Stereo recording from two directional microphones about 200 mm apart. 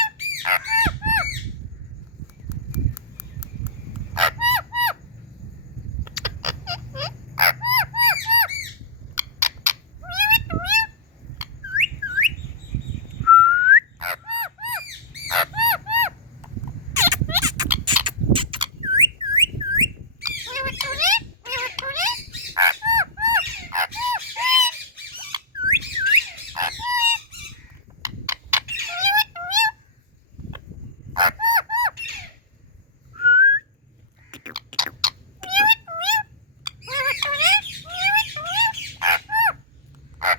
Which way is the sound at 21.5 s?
15° right (ahead or behind).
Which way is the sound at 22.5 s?
15° right (ahead or behind).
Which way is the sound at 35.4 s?
25° right (ahead or behind).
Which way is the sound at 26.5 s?
15° right (ahead or behind).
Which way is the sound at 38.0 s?
20° right (ahead or behind).